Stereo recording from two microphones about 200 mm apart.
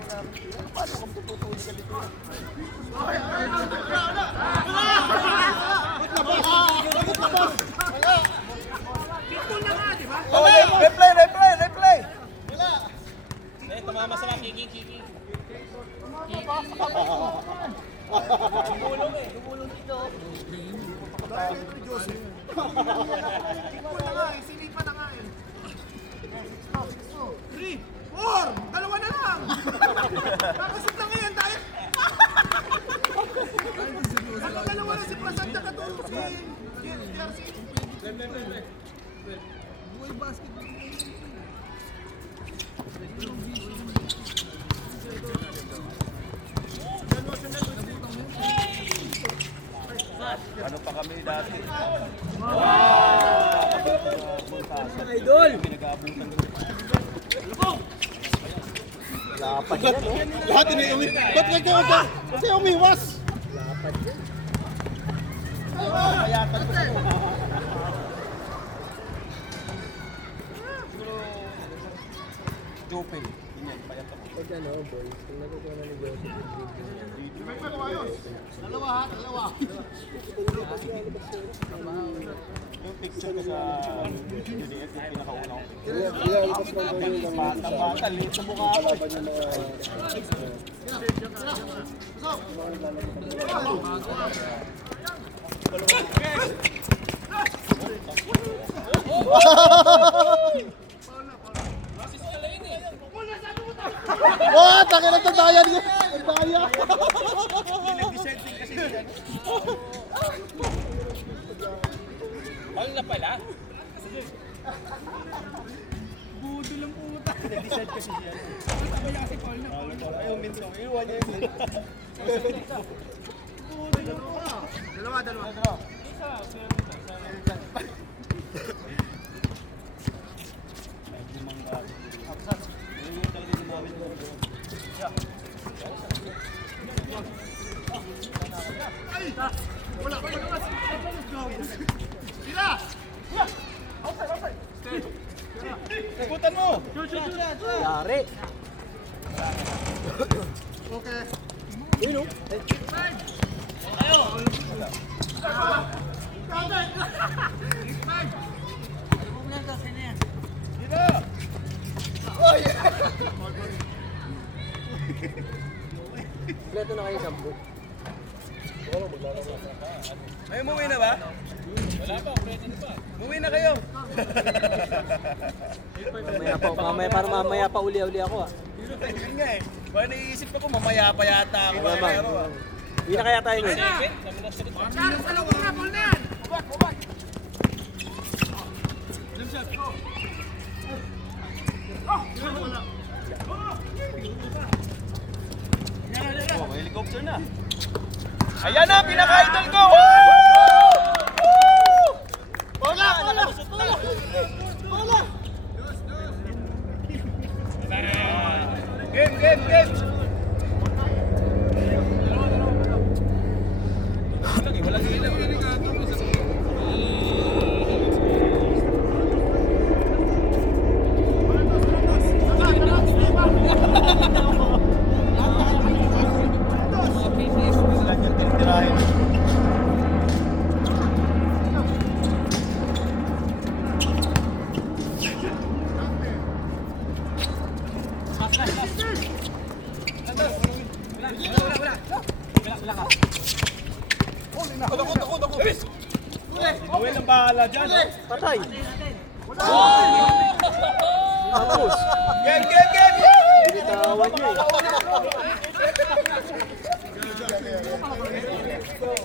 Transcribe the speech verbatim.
Paano ka tututuli ka dito? Ay, ay, oh, replay, replay, replay. Eh, tumama sa mga kiki, kiki. Gumulong eh, gumulong dito. Dahil ito ni Joseph. Tingko na nga eh, silipa na nga eh. three, four, dalawa na lang. Kakasip lang ngayon tayo. Kapag dalawa na si Prasad na katulog si D R C. Buhay basket. Ano pa kami dati? Wow! Idol! Pinag-aabutan ko. Lapad yan, no? Lahat iniiwit. Ba't nagkaw ka? Kasi umiwas! Lapad yan. Mayatan ko. Jopel. Yan, payat ako. Pag ano, boys, kung nakukuha na ni Joseph yung video. May pala ayos. Dalawa ha, dalawa. Yung picture ko sa D D F, yung pinakauna ko. Ilalabas ko ba yung mga bata, late sa mukha ako. Kalaban yung mga... Oh, taki na tandaya niya. Tandaya. Nag-descending kasi niya. Bal na pala. Budo lang pumunta. Nag-descend kasi siya. Sabay kasi Paul na. Ayaw minsan. Iwan niya yun. Budo lang po. Dalawa, dalawa. Isa. Ay! Wala! Wala! Sila! Outside! Outside! Ikutan mo! Yari! Okay. Ino? Ayo! Sila! Oh yeah! Plato na kayo sampu. Wala, maglalaro na. Ay, umuwi na ba? Wala pa, present pa. Umuwi na kayo. Mamaya pa, mamaya, para mamaya pa uli-uli ako ah. Yun nga eh. Baka naiisip ako, mamaya pa yata ako. Hindi na kaya tayo ngayon. Charles, alam ko na, ball na yan! Bubak, bubak! Jump shot, go! Oh! Wala! Oh, may helicopter na. Ayan na, pinaka-idol ko! Woo! Woo! Bola! Bola! Bola! Bola! Game, game, game! Walang ilaw. Buhay ng bahala dyan. Patay. Tapos. Game, game, game! Binitawan niya eh.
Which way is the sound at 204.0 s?
50° right (ahead or behind).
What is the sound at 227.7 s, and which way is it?
Vehicle, 15° left (ahead or behind).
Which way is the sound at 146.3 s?
40° left (ahead or behind).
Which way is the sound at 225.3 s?
25° left (ahead or behind).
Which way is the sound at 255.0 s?
40° right (ahead or behind).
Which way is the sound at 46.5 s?
15° right (ahead or behind).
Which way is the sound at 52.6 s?
35° right (ahead or behind).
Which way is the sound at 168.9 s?
60° right (ahead or behind).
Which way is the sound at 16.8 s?
40° right (ahead or behind).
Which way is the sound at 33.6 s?
20° left (ahead or behind).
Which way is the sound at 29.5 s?
20° left (ahead or behind).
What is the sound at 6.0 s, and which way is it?
Music, 35° right (ahead or behind).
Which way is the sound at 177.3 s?
Centre (ahead or behind).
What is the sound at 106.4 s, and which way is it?
Speech, 35° right (ahead or behind).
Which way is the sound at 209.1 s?
50° left (ahead or behind).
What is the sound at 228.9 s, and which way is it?
Music, 20° left (ahead or behind).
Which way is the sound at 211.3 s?
60° right (ahead or behind).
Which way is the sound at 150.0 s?
10° left (ahead or behind).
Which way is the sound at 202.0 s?
30° right (ahead or behind).